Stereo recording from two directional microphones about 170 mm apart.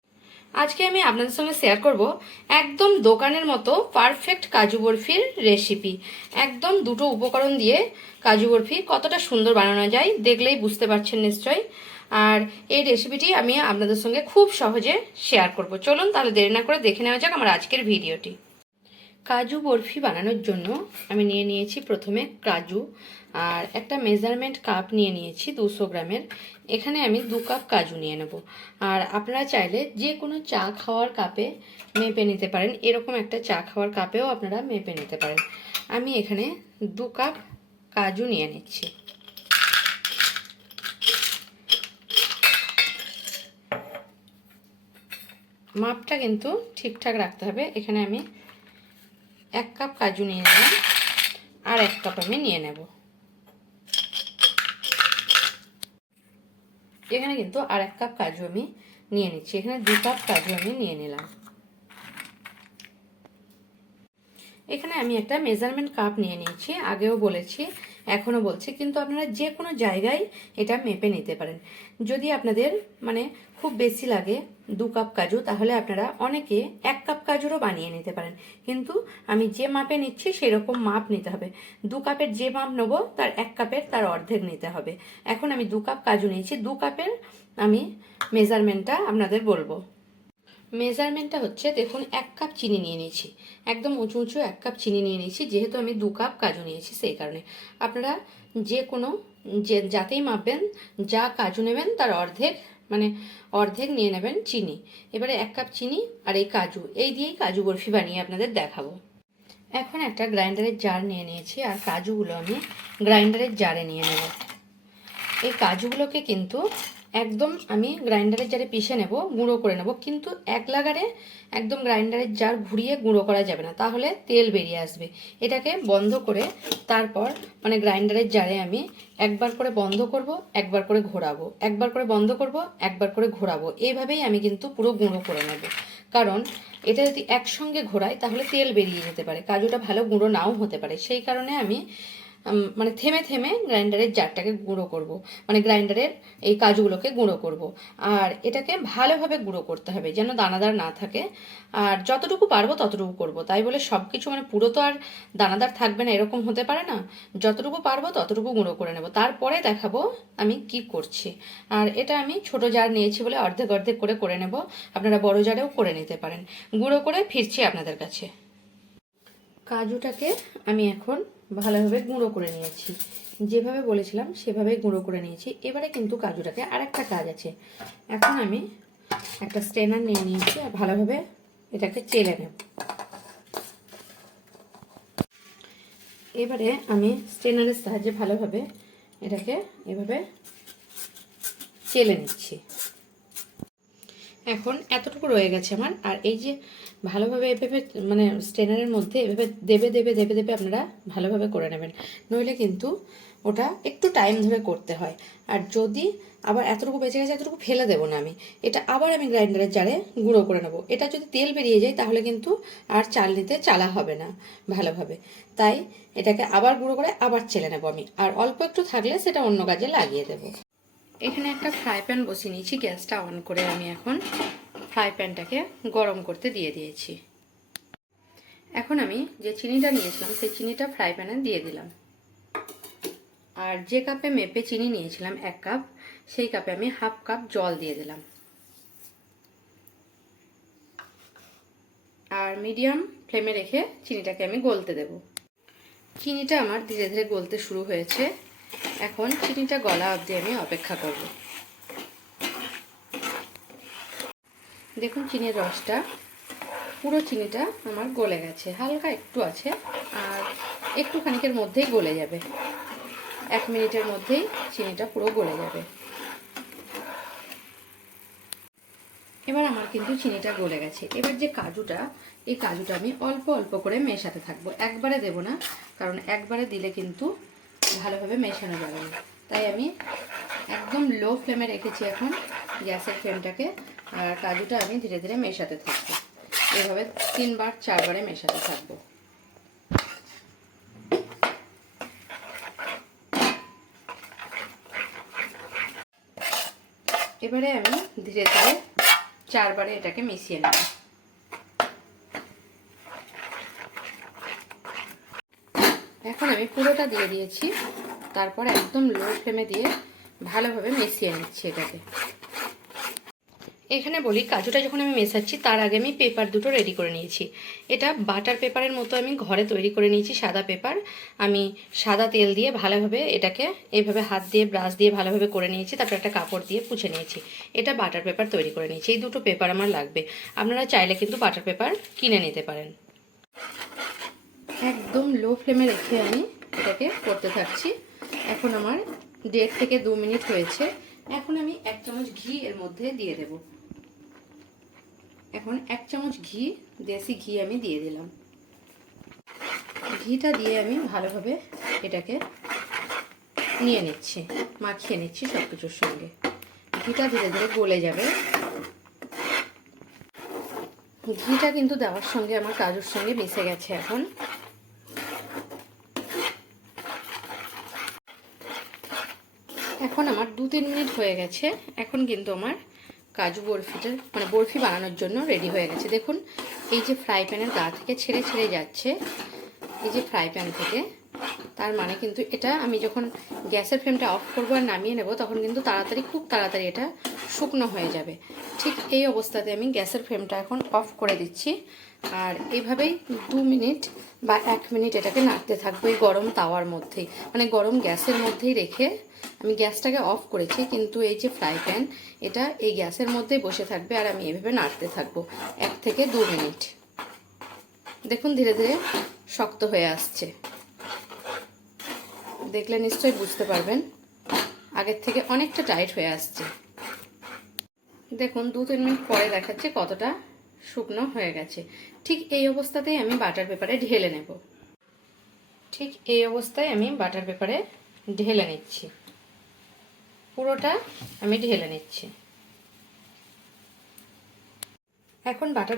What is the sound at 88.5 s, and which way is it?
A woman's voice, 10° right (ahead or behind).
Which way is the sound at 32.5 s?
15° right (ahead or behind).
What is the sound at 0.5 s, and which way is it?
Speech, 10° right (ahead or behind).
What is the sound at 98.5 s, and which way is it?
A woman's voice, 20° right (ahead or behind).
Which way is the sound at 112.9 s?
15° right (ahead or behind).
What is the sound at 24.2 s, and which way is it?
Speech, 10° right (ahead or behind).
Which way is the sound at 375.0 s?
15° right (ahead or behind).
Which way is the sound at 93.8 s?
15° right (ahead or behind).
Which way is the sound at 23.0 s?
15° right (ahead or behind).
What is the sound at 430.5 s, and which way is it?
A woman's voice, 15° right (ahead or behind).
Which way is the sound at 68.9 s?
15° right (ahead or behind).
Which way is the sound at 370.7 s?
10° right (ahead or behind).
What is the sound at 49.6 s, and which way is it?
A woman's voice, 10° right (ahead or behind).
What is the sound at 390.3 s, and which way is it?
Speech, 5° left (ahead or behind).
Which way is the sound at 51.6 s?
10° right (ahead or behind).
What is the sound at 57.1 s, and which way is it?
A woman's voice, 20° right (ahead or behind).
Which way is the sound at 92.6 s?
45° right (ahead or behind).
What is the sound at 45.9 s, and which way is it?
A woman's voice, 15° right (ahead or behind).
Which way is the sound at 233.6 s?
30° right (ahead or behind).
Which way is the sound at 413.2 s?
15° right (ahead or behind).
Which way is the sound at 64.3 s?
10° right (ahead or behind).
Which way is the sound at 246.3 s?
15° right (ahead or behind).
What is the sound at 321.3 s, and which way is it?
Speech, 15° right (ahead or behind).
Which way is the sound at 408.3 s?
15° right (ahead or behind).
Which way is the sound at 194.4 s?
45° right (ahead or behind).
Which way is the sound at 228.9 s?
15° right (ahead or behind).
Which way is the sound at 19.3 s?
10° right (ahead or behind).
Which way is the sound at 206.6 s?
40° right (ahead or behind).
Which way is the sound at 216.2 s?
40° right (ahead or behind).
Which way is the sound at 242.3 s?
20° right (ahead or behind).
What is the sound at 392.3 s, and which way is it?
Speech, 15° right (ahead or behind).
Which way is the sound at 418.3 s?
20° right (ahead or behind).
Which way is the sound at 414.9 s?
15° right (ahead or behind).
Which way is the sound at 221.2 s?
15° right (ahead or behind).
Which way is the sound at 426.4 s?
15° right (ahead or behind).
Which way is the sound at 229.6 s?
20° right (ahead or behind).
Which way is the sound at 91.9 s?
5° right (ahead or behind).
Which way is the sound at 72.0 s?
10° right (ahead or behind).